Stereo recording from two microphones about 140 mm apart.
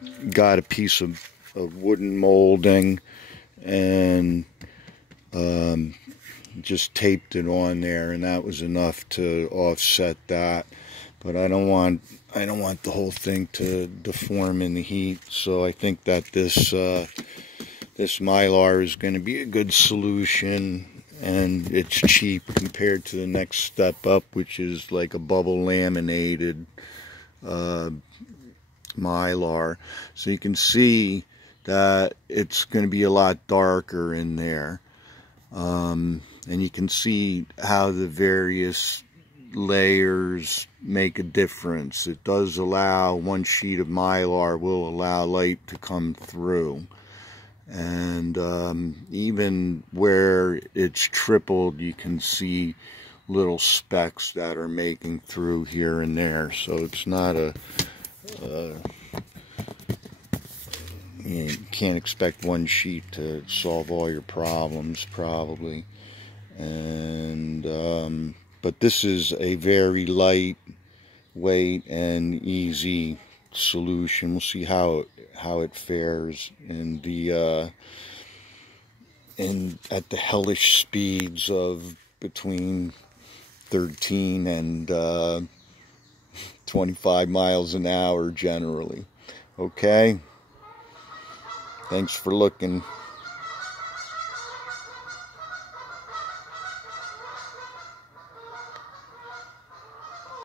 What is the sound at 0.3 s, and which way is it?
Speech, 90° left.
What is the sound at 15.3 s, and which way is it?
Speech, 40° left (ahead or behind).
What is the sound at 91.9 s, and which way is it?
Speech, 25° left (ahead or behind).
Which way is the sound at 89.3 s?
30° left (ahead or behind).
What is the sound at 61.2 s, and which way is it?
Speech, 55° left (ahead or behind).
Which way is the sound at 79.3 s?
40° left (ahead or behind).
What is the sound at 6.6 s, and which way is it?
Speech, 75° left (ahead or behind).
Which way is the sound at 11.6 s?
70° left (ahead or behind).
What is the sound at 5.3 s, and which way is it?
Speech, 90° left.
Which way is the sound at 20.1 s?
55° left (ahead or behind).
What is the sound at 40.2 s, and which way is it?
Speech, 15° left (ahead or behind).